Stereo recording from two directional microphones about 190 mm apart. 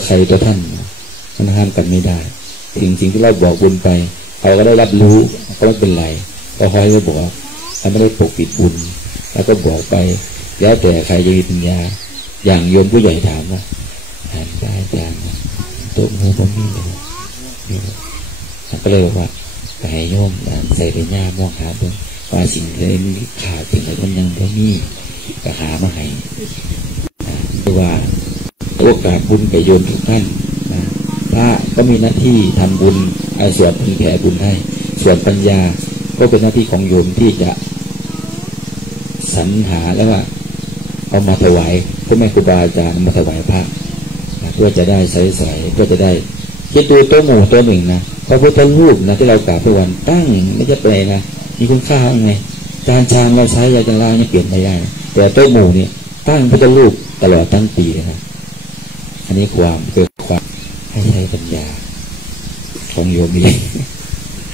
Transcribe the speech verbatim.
ใครต่อท่านมันห้ามกันไม่ได้สิ่งสิ่งที่เราบอกบุญไปเขาก็ได้รับรู้ก็ไม่เป็นไรก็คอยไปบอกเราไม่ได้ปกปิดบุญแล้วก็บอกไปแล้วแต่ใครจะมีปัญญาอย่างโยมผู้ใหญ่ถามว่าอ่านได้อาจารย์ตัวงูผมนี่เลยก็เลยบอกว่าไปให้โยมอ่านใส่ในหน้ามองหาเบื้องว่าสิ่งใดมีขาดสิ่งใดมันยังไม่มีกระหามาให้เพราะว่าโอกาสบุญไปโยมทุกท่านนะพระก็มีหน้าที่ทำบุญเอาส่วนเป็นแผ่บุญให้ส่วนปัญญาก็เป็นหน้าที่ของโยมที่จะสรรหาแล้วว่าเอามาถวายพ่อแม่ครูบาอาจารย์มาถวายพระเพื่อจะได้ใส่ใส่เพื่อจะได้คิดดูตัวหมู่ตัวหนึ่งนะพระพุทธรูปนะที่เรากราบทุกวันตั้งไม่จะแปลนะมีคุณค่ายังไงจานชามเราใช้ยาจาราเนี่ยเปลี่ยนไม่ได้แต่ตัวหมู่เนี่ยตั้งพุทธรูปตลอดทั้งปีนะอันนี้ความเกิดความให้ใช้ปัญญาของโยมเอง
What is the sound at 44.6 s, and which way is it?
Speech, 50° left (ahead or behind).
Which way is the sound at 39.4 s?
50° left (ahead or behind).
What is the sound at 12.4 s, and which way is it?
Speech, 55° left (ahead or behind).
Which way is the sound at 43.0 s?
55° left (ahead or behind).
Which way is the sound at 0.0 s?
50° left (ahead or behind).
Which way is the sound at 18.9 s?
50° left (ahead or behind).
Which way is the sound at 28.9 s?
55° left (ahead or behind).